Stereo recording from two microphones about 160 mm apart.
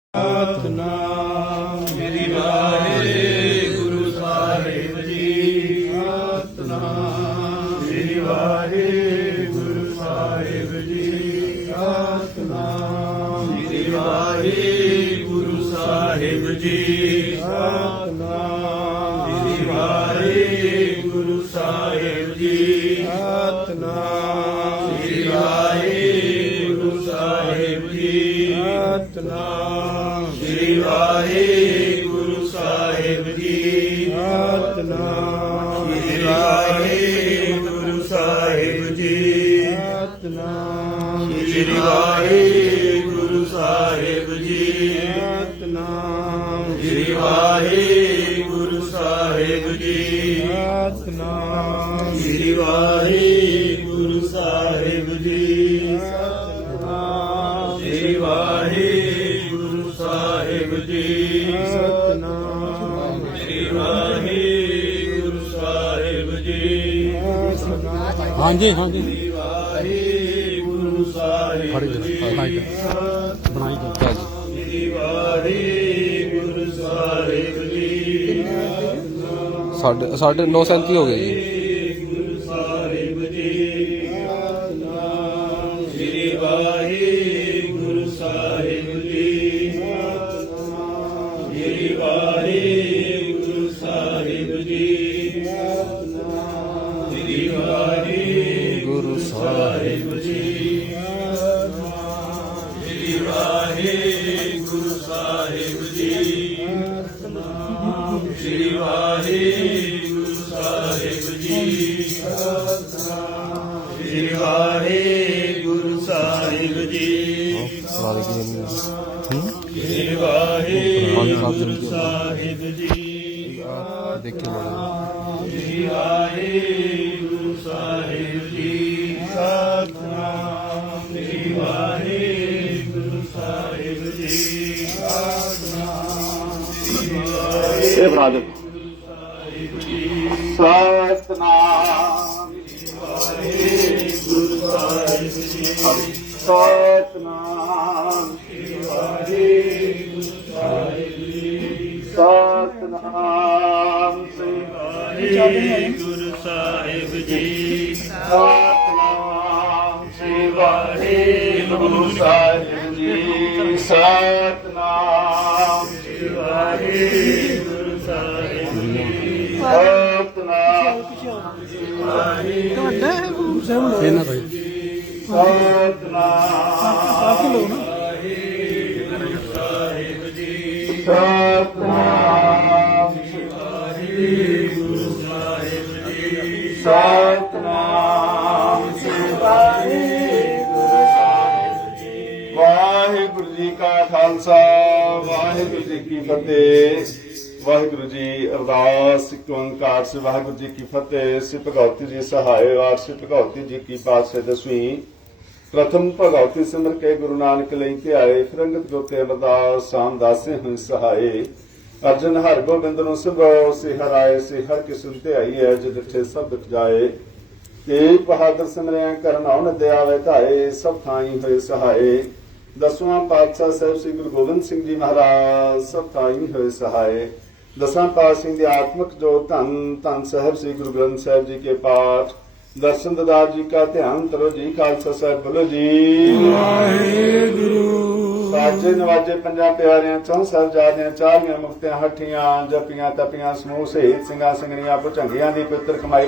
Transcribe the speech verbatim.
ਸਤਿਨਾਮ ਸ੍ਰੀ ਵਾਹਿਗੁਰੂ ਸਾਹਿਬ ਜੀ। ਸਤਿਨਾਮ ਸ੍ਰੀ ਵਾਹਿਗੁਰੂ ਸਾਹਿਬ ਜੀ। ਸਤਿਨਾਮ ਸ੍ਰੀ ਵਾਹਿਗੁਰੂ ਸਾਹਿਬ ਜੀ। ਸਤਿਨਾਮ ਸ੍ਰੀ ਵਾਹਿਗੁਰੂ ਸਾਹਿਬ ਜੀ। ਸਤਿਨਾਮ ਸ੍ਰੀ ਵਾਹਿਗੁਰੂ ਸਾਹਿਬ ਜੀ। ਸਤਿਨਾਮ ਸ੍ਰੀ ਵਾਹਿਗੁਰੂ ਸਾਹਿਬ ਜੀ। ਸਤਿਨਾਮ ਸ੍ਰੀ ਵਾਹਿਗੁਰੂ ਸਾਹਿਬ ਜੀ। ਸਤਿਨਾਮ ਸ੍ਰੀ ਵਾਹਿਗੁਰੂ ਸਾਹਿਬ ਜੀ। ਸਤਿਨਾਮ ਸ੍ਰੀ ਵਾਹਿਗੁਰੂ ਸਾਹਿਬ ਜੀ। ਸਤਿਨਾਮ ਸ੍ਰੀ ਵਾਹਿਗੁਰੂ ਸਾਹਿਬ ਜੀ। ਸਤਿਨਾਮ ਸ੍ਰੀ ਵਾਹਿਗੁਰੂ ਸਾਹਿਬ ਜੀ। ਸਤਿਨਾਮ ਸ੍ਰੀ ਵਾਹਿਗੁਰੂ ਸਾਹਿਬ ਜੀ। ਹਾਂਜੀ ਹਾਂਜੀ ਸ੍ਰੀ ਵਾਹਿਗੁਰੂ ਸਾਹਿਬ ਜੀ। ਬਣਾਈ ਦਿੱਤਾ ਜੀ। ਸ੍ਰੀ ਵਾਹਿਗੁਰੂ ਸਾਹਿਬ ਜੀ। ਸਾਢੇ ਸਾਢੇ ਨੌ ਸੈਂਤੀ ਹੋ ਗਏ ਜੀ। ਗੁਰੂ ਸਾਹਿਬ ਜੀ। ਸਤਿਨਾਮ ਸ੍ਰੀ ਵਾਹਿਗੁਰੂ ਸਾਹਿਬ ਜੀ। ਸਤਿਨਾਮ ਸ੍ਰੀ ਵਾਹਿਗੁਰੂ ਸਾਹਿਬ ਜੀ। ਸਤਿਨਾਮ ਸ੍ਰੀ ਵਾਹਿਗੁਰੂ ਸਾਹਿਬ ਜੀ। ਸਤਿਨਾਮ ਸ੍ਰੀ ਵਾਹਿਗੁਰੂ ਸਾਹਿਬ ਜੀ। ਸਤਿਨਾਮ ਸ੍ਰੀ ਵਾਹਿਗੁਰੂ ਸਾਹਿਬ ਜੀ। ਸਤਿਨਾਮ ਸ੍ਰੀ ਵਾਹਿਗੁਰੂ ਸਾਹਿਬ ਜੀ। ਸ੍ਰੀ ਵਾਹਿਗੁਰੂ ਸਾਹਿਬ ਜੀ। ਸਤਿਨਾਮ ਸ੍ਰੀ ਵਾਹਿਗੁਰੂ ਸਾਹਿਬ ਜੀ। ਸਤਿਨਾਮ ਸ੍ਰੀ ਵਾਹਿਗੁਰੂ ਸਾਹਿਬ ਜੀ। ਸਤਿਨਾਮ ਸ੍ਰੀ ਵਾਹਿਗੁਰੂ ਸਤਿਨਾਮ ਵਾਹਿਗੁਰੂ ਸਾਹਿਬ ਜੀ। ਸਤਿਨਾਮ ਸ੍ਰੀ ਵਾਹਿਗੁਰੂ ਸਾਹਿਬ ਜੀ। ਸਤਿਨਾਮ ਸ੍ਰੀ ਵਾਹਿਗੁਰੂ ਸਾਹਿਬ ਜੀ। ਸਤਿਨਾਮ ਸ੍ਰੀ ਵਾਹਿਗੁਰੂ ਸਾਹਿਬ ਜੀ। ਸਤਿਨਾਮ ਸ੍ਰੀ ਵਾਹਿਗੁਰੂ ਸਾਹਿਬ ਜੀ। ਸਤਿਨਾਮ ਵਾਹਿਗੁਰੂ ਸਾਹਿਬ ਜੀ। ਸਤਿਨਾਮ ਵਾਹਿਗੁਰੂ ਸਾਹਿਬ ਜੀ। ਸਤਿਨਾਮ ਵਾਹਿਗੁਰੂ ਸਾਹਿਬ ਜੀ। ਸਤਿਨਾਮ ਵਾਹਿਗੁਰੂ ਸਾਹਿਬ ਜੀ। ਵਾਹਿਗੁਰੂ ਜੀ ਕਾ ਖਾਲਸਾ ਵਾਹਿਗੁਰੂ ਜੀ ਕੀ ਫਤਿਹ। ਵਾਹਿਗੁਰੂ ਜੀ ਅਰਦਾਸ ਇੱਕ ਓਂਕਾਰ ਸੇ ਵਾਹਿਗੁਰੂ ਜੀ ਕੀ ਫਤਿਹ। ਸੇ ਭਗਵਤੀ ਜੀ ਸਹਾਇ ਵਾਰ ਸੇ ਭਗਵਤੀ ਜੀ ਕੀ ਪਾਤਸ਼ਾਹ ਦਸਵੀਂ। प्रथम भगवती सिमर के गुरु नानक लेके आए फिरंगत गोते अरदास शाम दासे हुई सहाय। अर्जन हर गोबिंद नु सिमरो से हर आए से हर के सुनते आई है जो डिठे सब दुख जाए। एक बहादुर सिमरिया करन औन दयावे धाए सब थाई हुए सहाय। दसवां पातशाह साहब श्री गुरु गोबिंद सिंह जी महाराज सब थाई हुए सहाय। दसां पातशाह दी आत्मक जो धन धन साहब श्री गुरु ग्रंथ साहब जी के पाठ दर्शन ददार जी का ध्यान करो जी। खालसा साहब बोलो जी वाहिगुरु। साजे नवाजे पंजा प्यारियां चौं साहिबजादियां चालियां मुक्तियां हठियां जपियां तपियां समूह शहीद सिंघां सिंघणियां भुजंगियां दी पवित्र कमाई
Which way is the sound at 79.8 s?
30° left (ahead or behind).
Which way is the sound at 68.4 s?
30° left (ahead or behind).